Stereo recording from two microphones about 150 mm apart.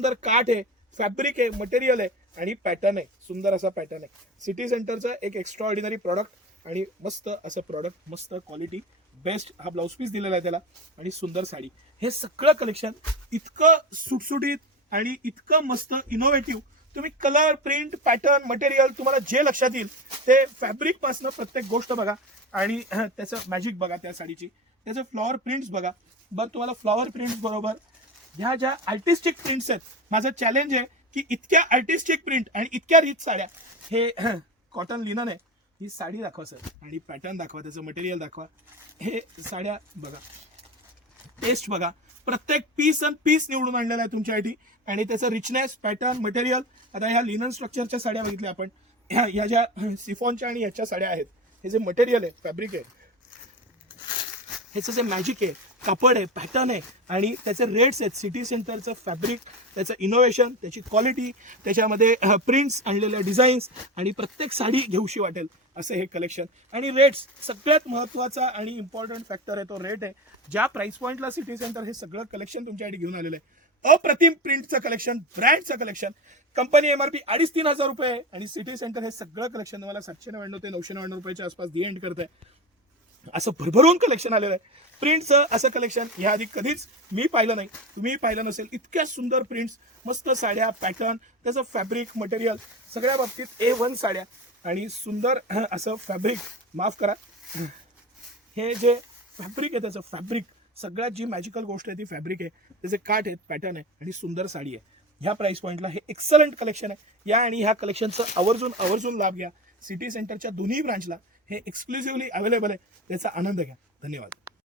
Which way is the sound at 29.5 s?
50° right (ahead or behind).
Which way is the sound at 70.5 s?
10° right (ahead or behind).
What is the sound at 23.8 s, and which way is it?
Speech, 40° right (ahead or behind).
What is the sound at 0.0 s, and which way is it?
Speech, 50° right (ahead or behind).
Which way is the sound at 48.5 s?
50° right (ahead or behind).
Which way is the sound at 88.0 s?
60° right (ahead or behind).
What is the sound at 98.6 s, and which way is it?
Speech, 45° right (ahead or behind).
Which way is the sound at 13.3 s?
55° right (ahead or behind).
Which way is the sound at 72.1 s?
45° right (ahead or behind).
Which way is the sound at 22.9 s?
5° right (ahead or behind).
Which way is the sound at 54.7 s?
50° right (ahead or behind).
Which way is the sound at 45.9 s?
55° right (ahead or behind).